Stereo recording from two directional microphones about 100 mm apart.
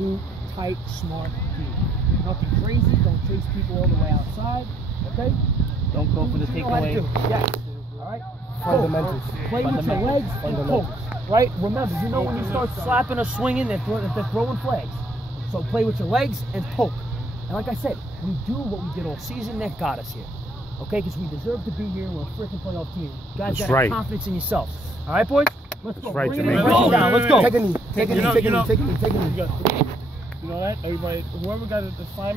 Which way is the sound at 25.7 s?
10° left (ahead or behind).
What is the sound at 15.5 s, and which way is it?
Speech, 5° right (ahead or behind).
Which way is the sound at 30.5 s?
30° right (ahead or behind).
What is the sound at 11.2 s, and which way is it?
Speech, 35° right (ahead or behind).